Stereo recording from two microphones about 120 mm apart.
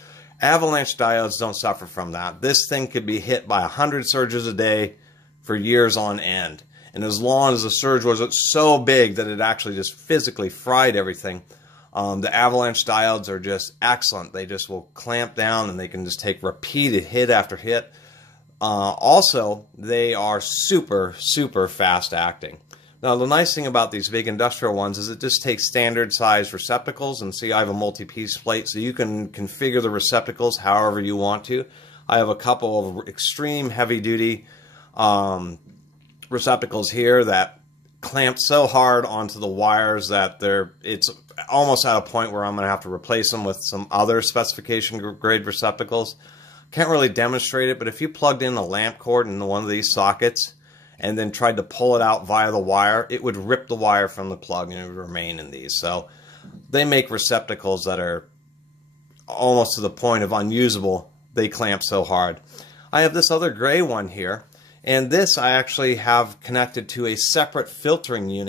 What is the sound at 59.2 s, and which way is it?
Speech, 25° left (ahead or behind).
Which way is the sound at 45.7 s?
30° left (ahead or behind).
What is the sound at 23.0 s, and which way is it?
Speech, 35° left (ahead or behind).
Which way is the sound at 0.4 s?
20° left (ahead or behind).